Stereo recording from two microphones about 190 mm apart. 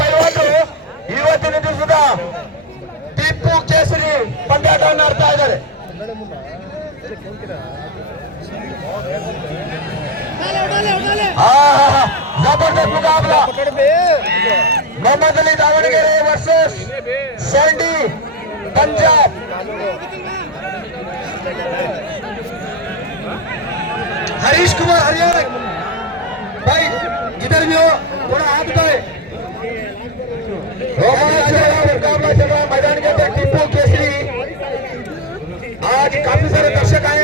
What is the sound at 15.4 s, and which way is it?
A man's voice, 65° right (ahead or behind).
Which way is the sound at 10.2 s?
45° right (ahead or behind).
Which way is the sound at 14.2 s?
60° right (ahead or behind).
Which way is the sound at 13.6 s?
45° left (ahead or behind).